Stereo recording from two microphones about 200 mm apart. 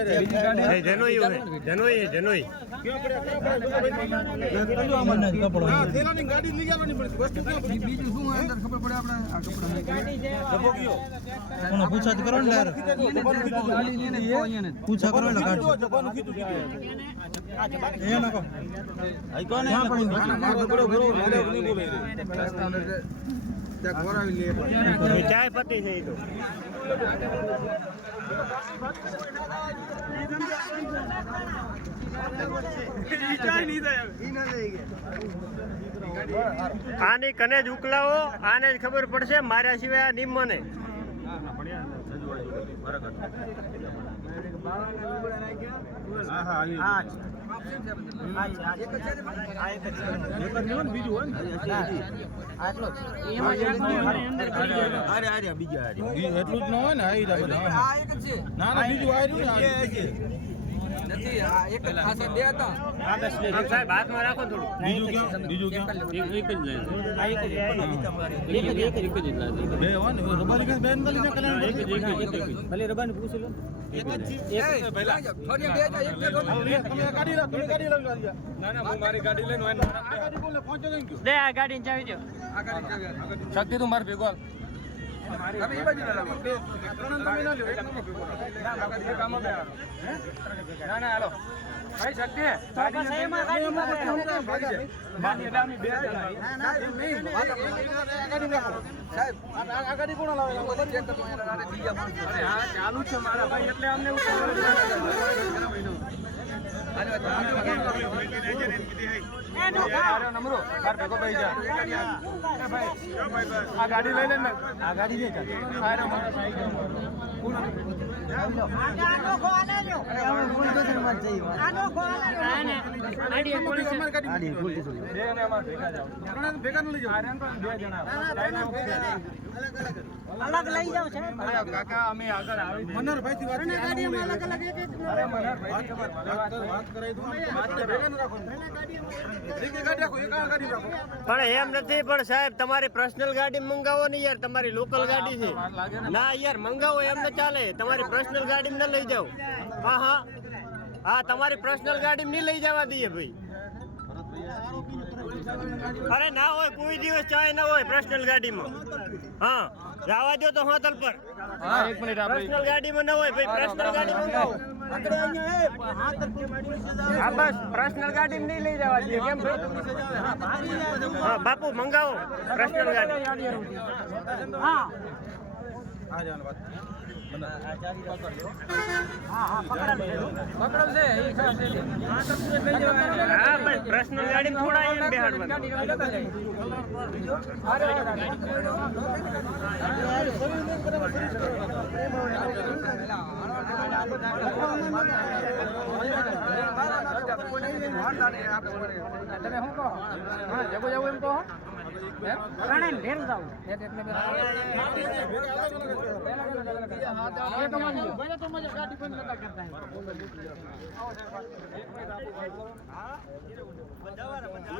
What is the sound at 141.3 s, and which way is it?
Speech, 10° left (ahead or behind).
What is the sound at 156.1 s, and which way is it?
A man's voice, 30° left (ahead or behind).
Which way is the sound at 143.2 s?
15° left (ahead or behind).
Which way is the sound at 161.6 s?
Centre (ahead or behind).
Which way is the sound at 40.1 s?
20° left (ahead or behind).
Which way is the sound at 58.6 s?
30° left (ahead or behind).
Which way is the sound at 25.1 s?
30° left (ahead or behind).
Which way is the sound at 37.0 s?
15° left (ahead or behind).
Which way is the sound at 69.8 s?
35° left (ahead or behind).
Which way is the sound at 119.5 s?
15° left (ahead or behind).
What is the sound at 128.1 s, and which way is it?
Speech, 15° left (ahead or behind).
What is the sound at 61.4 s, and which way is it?
Speech, 40° left (ahead or behind).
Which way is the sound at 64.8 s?
35° left (ahead or behind).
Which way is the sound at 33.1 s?
15° left (ahead or behind).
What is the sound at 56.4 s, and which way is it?
Speech, 35° left (ahead or behind).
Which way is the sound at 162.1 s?
25° left (ahead or behind).